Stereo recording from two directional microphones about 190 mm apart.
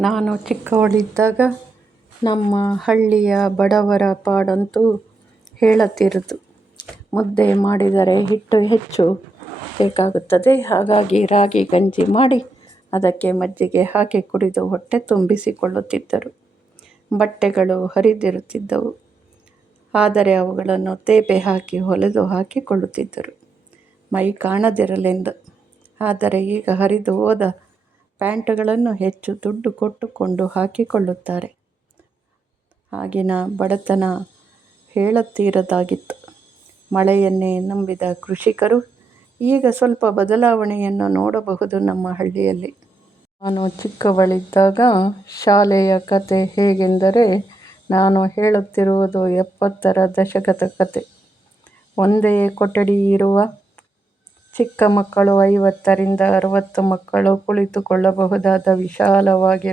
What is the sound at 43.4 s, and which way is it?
Speech, 25° left (ahead or behind).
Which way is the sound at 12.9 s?
15° left (ahead or behind).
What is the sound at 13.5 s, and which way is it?
Speech, 10° right (ahead or behind).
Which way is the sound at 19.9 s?
5° right (ahead or behind).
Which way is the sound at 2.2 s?
20° left (ahead or behind).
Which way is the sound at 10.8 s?
35° left (ahead or behind).